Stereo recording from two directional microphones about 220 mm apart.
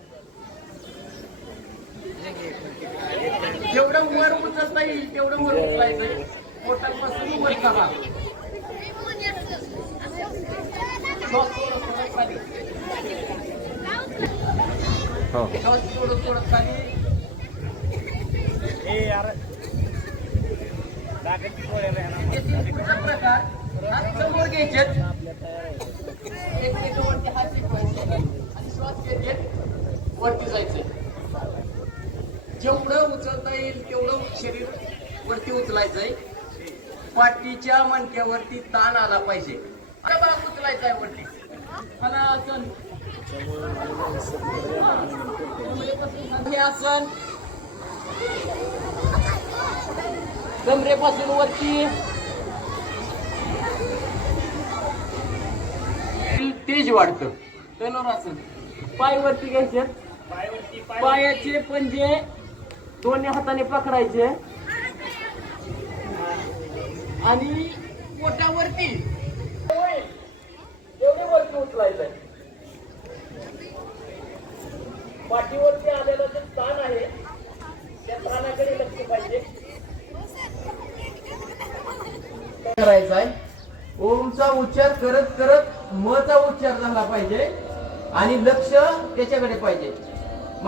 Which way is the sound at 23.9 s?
50° right (ahead or behind).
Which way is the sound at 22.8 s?
50° right (ahead or behind).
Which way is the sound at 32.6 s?
40° right (ahead or behind).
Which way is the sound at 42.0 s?
55° right (ahead or behind).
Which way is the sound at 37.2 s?
50° right (ahead or behind).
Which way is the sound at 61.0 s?
Centre (ahead or behind).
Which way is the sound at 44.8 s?
55° right (ahead or behind).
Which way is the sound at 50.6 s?
20° right (ahead or behind).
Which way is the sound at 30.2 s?
20° right (ahead or behind).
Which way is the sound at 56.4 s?
5° left (ahead or behind).